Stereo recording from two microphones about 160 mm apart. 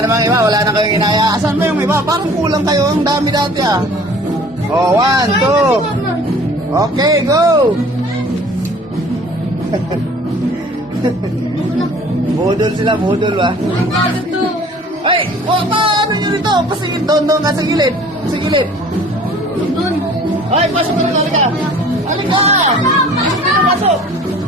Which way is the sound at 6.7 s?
25° right (ahead or behind).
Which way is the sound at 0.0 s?
20° right (ahead or behind).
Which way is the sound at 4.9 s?
25° right (ahead or behind).